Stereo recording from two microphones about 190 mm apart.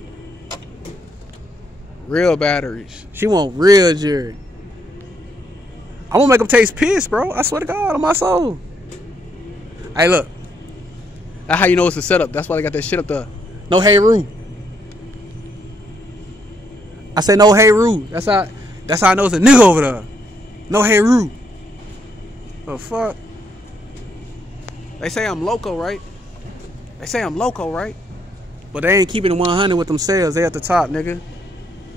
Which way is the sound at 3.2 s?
20° right (ahead or behind).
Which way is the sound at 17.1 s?
20° right (ahead or behind).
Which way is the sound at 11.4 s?
10° left (ahead or behind).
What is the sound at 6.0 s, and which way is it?
Speech, 15° right (ahead or behind).